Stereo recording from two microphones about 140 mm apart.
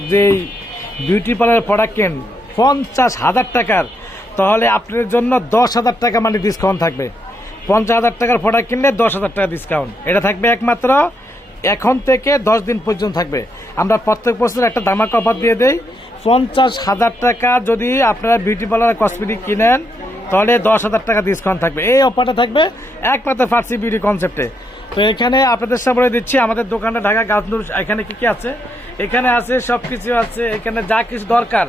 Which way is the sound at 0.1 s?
20° left (ahead or behind).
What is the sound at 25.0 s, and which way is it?
Speech, 35° left (ahead or behind).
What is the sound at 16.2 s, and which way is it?
Speech, 45° left (ahead or behind).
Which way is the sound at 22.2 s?
35° left (ahead or behind).